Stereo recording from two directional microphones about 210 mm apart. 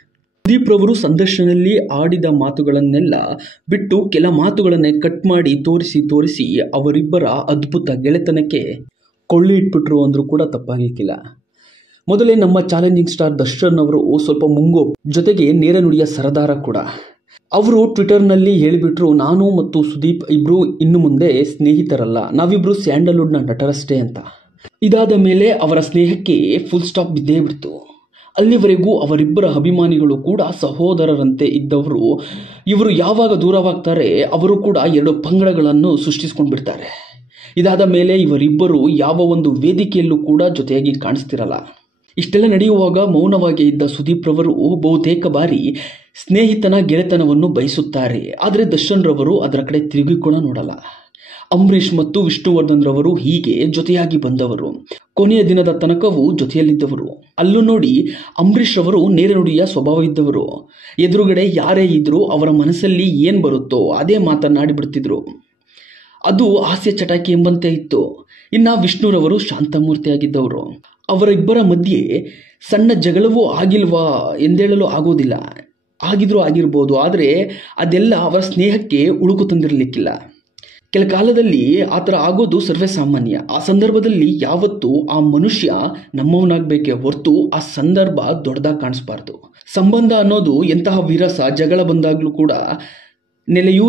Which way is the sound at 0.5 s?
30° right (ahead or behind).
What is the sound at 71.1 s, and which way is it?
A man's voice, 35° right (ahead or behind).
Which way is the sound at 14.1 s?
20° right (ahead or behind).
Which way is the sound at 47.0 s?
30° right (ahead or behind).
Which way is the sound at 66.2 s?
30° right (ahead or behind).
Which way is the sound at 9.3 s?
20° right (ahead or behind).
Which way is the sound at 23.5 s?
20° right (ahead or behind).